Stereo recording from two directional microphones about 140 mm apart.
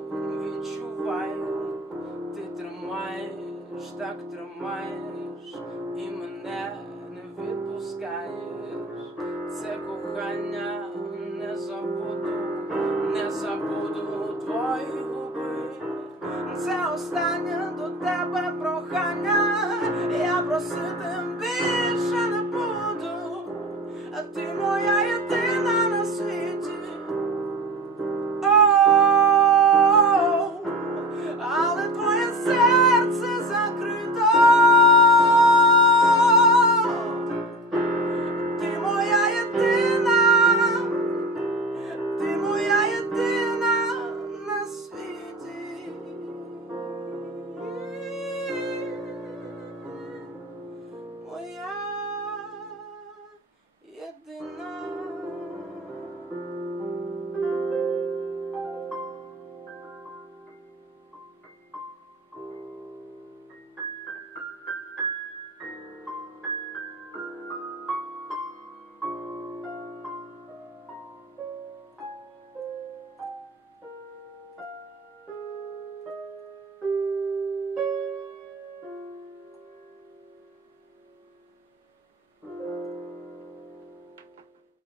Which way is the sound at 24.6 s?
Centre (ahead or behind).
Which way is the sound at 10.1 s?
Centre (ahead or behind).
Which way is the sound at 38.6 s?
Centre (ahead or behind).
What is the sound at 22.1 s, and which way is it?
Music, centre (ahead or behind).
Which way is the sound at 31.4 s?
Centre (ahead or behind).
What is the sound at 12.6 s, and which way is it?
Music, centre (ahead or behind).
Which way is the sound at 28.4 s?
Centre (ahead or behind).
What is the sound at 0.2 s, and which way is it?
Music, centre (ahead or behind).